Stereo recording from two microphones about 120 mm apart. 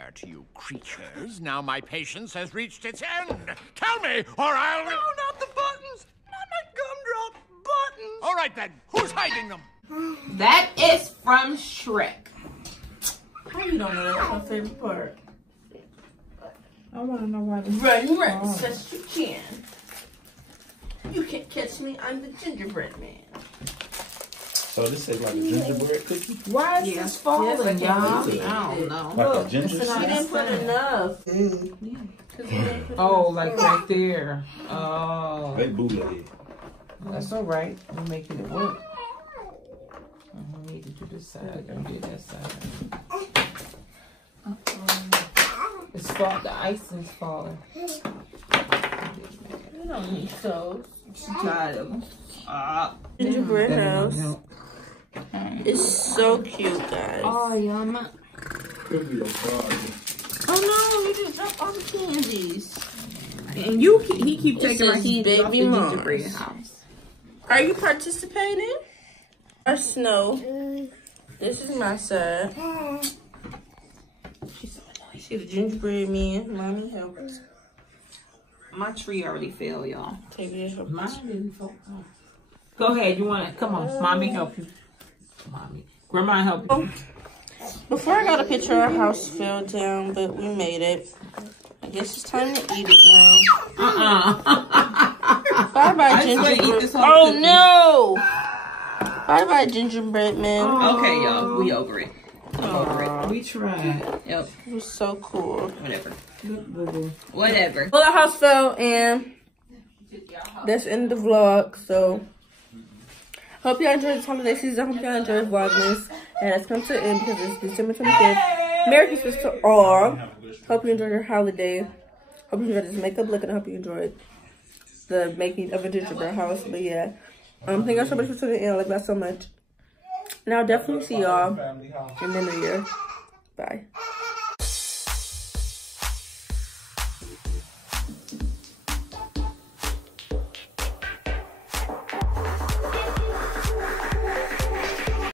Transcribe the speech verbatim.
To you creatures, now my patience has reached its end. Tell me, or I'll... No, not the buttons! Not my gumdrop buttons! All right, then. Who's hiding them? That is from Shrek. How you don't know that's my favorite part? I want to know why the... Run, run, oh. Best you can. You can't catch me, I'm the gingerbread man. So this is like a gingerbread cookie? Why is yeah. this falling, y'all? Yes, I don't know. Like Look, a ginger you didn't put enough. Mm. Yeah, put oh, enough. Like right there. Oh. They bootleg. That's all right. We're making it work. I need to do this side. I do that side. Uh-oh. It's fall. The icing's falling. You don't need those. She tired of them. Ah. Gingerbread house. It's so cute, guys. Oh, yum. Oh no, you just dropped all the candies. And you, he keep taking my candies off the gingerbread house. Are you participating? Or Snow? This is my side. She's so annoying. She's the gingerbread man. Mommy helps. My tree already fell, y'all. Mine didn't fall. Go ahead. You want to? Come on. Mommy help you. Mommy. Grandma help you. Before I got a picture, our house fell down, but we made it. I guess it's time to eat it now. Uh-uh. Bye-bye, gingerbread. Oh, no. Bye-bye, gingerbread man. Oh. Okay, y'all. We over it. I'm over it. We tried. Yep. It was so cool. Whatever. Whatever. Well, the house fell, and that's the end of the vlog, so... Hope y'all enjoyed this holiday season. I hope y'all enjoyed Vlogmas. And it's come to an end because it's December twenty-fifth. Merry Christmas to all. Hope you enjoyed your holiday. Hope you enjoyed this makeup look, and I hope you enjoyed the making of a gingerbread house. But yeah. Um, thank y'all so much for tuning in. I love y'all so much. And I'll definitely see y'all in the new year. Bye.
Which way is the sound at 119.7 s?
15° right (ahead or behind).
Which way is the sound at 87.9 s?
10° left (ahead or behind).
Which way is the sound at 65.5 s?
30° left (ahead or behind).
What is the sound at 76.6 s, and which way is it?
A woman's voice, 25° right (ahead or behind).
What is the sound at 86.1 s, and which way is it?
Speech, 45° right (ahead or behind).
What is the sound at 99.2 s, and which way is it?
Speech, centre (ahead or behind).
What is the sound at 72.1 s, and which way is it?
A woman's voice, centre (ahead or behind).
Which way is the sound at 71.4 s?
15° right (ahead or behind).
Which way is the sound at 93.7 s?
45° right (ahead or behind).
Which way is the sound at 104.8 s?
5° left (ahead or behind).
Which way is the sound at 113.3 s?
5° right (ahead or behind).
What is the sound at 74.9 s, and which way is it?
Speech, centre (ahead or behind).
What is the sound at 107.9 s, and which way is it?
Speech, 10° right (ahead or behind).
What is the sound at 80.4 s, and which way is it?
Speech, 80° left.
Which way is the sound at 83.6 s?
5° right (ahead or behind).